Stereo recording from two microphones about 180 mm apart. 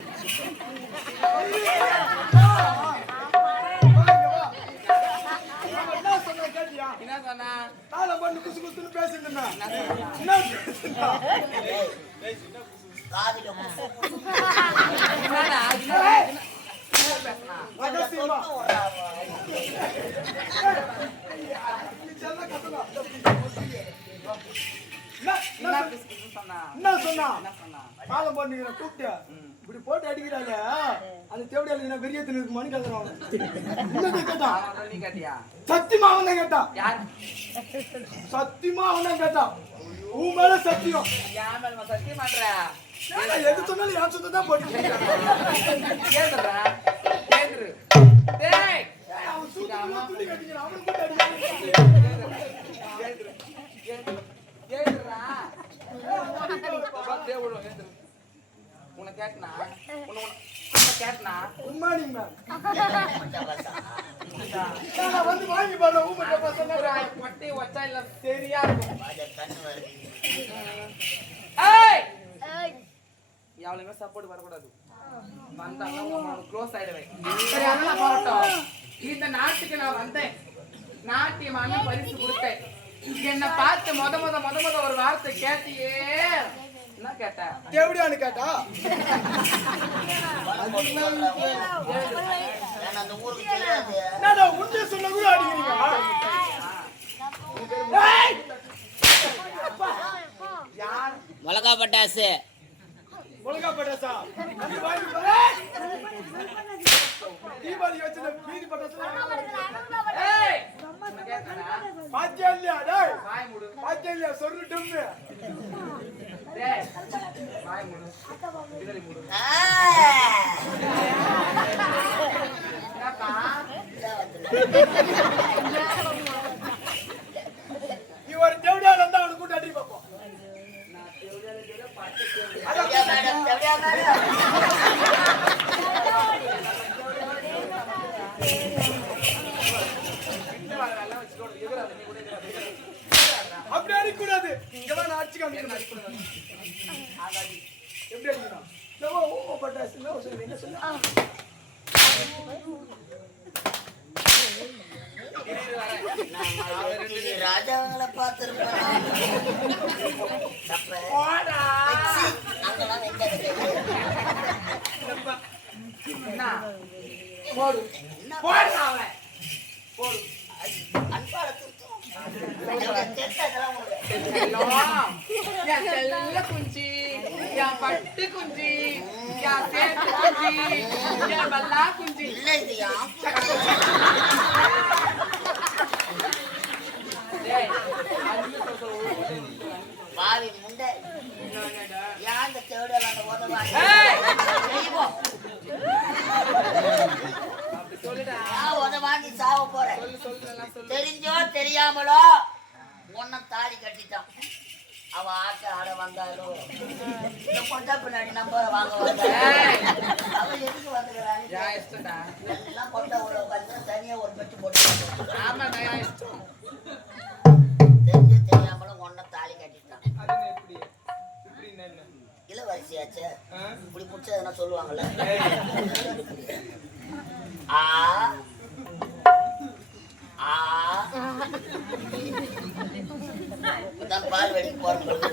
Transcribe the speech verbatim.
என்ன சொன்னா தாள பண்ணு குசு குசுன்னு பேசிட்டுனா என்ன பேசிட்டா ராவில குசு என்னடா என்ன பேசனா ரகசியமா நீ செல்ல கத்தனா என்ன சொன்னா என்ன சொன்னா என்ன சொன்னா தாள பண்ணிற கூப்பிட்டு இப்படி போட்டு அடிக்கிறாங்க அந்த தேவடியால என்ன வெறியத்துல இருக்கு மணி கேக்குறாங்க என்ன கேட்டா நீ கேட்டியா சத்தியமா அவன் கேட்டா யார் சத்தியமா அவன் கேட்டா ஊ மேல சத்தியம் யார் மேல சத்தியம் பண்ற ஏன்னா எது சொன்னாலும் யார் சொன்னா தான் போட்டு கேக்குறா கேக்குற டேய் அவன் சூத்துக்குள்ள துணி கட்டிக்கிறான் அவன் போட்டு அடிக்கிறான் கேக்குற கேக்குறா பாத்தே ஓடு கேக்குற உன கேட்னா உன உன கேட்னா குட் மார்னிங் மேம் நான் வந்து வாங்கி பாரு ஊமட்ட பசங்க பட்டி வச்சா இல்ல சரியா இருக்கும் அத கண்ணு வருது ஏய் ஏய் யாவலமே சப்போர்ட் வர கூடாது வந்தாங்க நம்ம க்ளோஸ் ஆயிடுவே சரி அதெல்லாம் போறோம் இந்த நாட்டுக்கு நான் வந்தேன் நாட்டியமான பரிசு கொடுத்தேன் என்ன பார்த்து மொத மொத மொத மொத ஒரு வார்த்தை கேட்டியே என்ன கேட்டா தேவடியான்னு கேட்டா நான் அந்த ஊருக்கு தெரியாது நான் உன்னை சொன்ன கூட அடிக்கிறீங்க ஏய் யார் மலகா பட்டாசு மலகா பட்டாசா அந்த வாங்கி பாரு தீபாவளி வச்சல பீடி பட்டாசு ஏய் பாத்தியா டேய் வாய் மூடு பாத்தியா சொல்லிட்டோம் டேய் வாய் மூடு இதரி மூடு என்னப்பா நீ ஒரு தேவடியால இருந்தா அவனுக்கு கூட்டி அடி பாப்போம் நான் தேவடியால தேவ பாத்து தேவடியா மேடம் தேவடியா மேடம் அப்படி அடிக்க கூடாது இங்கதான் நான் அடிச்சு காமிக்கிறேன் எப்படி அடிக்கணும் நம்ம ஓ பட்டாசு என்ன சொல்ல ராஜாவங்களை பார்த்திருப்பேன் போடு போடு அவன் போடு அன்பால குஞ்சி பட்டு குஞ்சி குஞ்சி பல்லா குஞ்சி பாவி முண்டை யாந்த தேவடியால ஓதவாங்க உதவாங்கி சாவ போறேன் தெரிஞ்சோ தெரியாமலோ உன்னை தாலி கட்டிட்டான் அவன் ஆட்ட ஆட வந்தாலும் இந்த பொட்டா பின்னாடி நம்பரை வாங்க வந்த அவன் எதுக்கு வந்துக்கிறாங்க எல்லாம் கொண்டா உள்ள உட்காந்து தனியா ஒரு பெட்டு போட்டு தெரிஞ்சோ தெரியாமலும் உன்னை தாலி கட்டிட்டான் இளவரசியாச்சு இப்படி பிடிச்சா எதனா சொல்லுவாங்கல்ல ஆ ஆ பால் வெடிக்க போறோம்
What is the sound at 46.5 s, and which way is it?
A man's voice, centre (ahead or behind).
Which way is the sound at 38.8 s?
5° left (ahead or behind).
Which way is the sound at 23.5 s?
Centre (ahead or behind).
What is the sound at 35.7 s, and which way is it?
A man's voice, 5° left (ahead or behind).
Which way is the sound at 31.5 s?
5° left (ahead or behind).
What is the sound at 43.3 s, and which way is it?
Speech, 15° left (ahead or behind).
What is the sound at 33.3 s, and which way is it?
Speech, 25° right (ahead or behind).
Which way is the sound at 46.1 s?
15° left (ahead or behind).